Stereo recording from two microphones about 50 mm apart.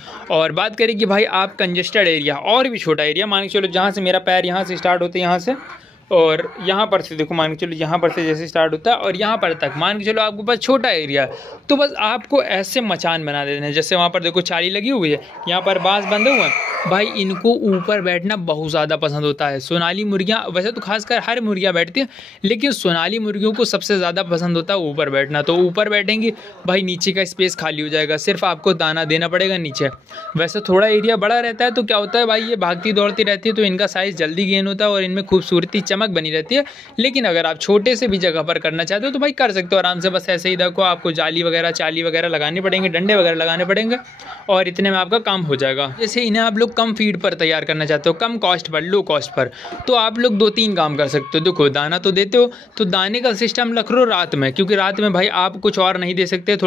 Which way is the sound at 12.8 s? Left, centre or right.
Right.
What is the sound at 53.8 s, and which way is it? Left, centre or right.
Speech, left.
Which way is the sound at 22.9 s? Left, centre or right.
Left.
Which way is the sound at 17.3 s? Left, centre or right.
Left.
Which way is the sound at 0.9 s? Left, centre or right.
Right.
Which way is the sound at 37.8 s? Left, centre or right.
Centre.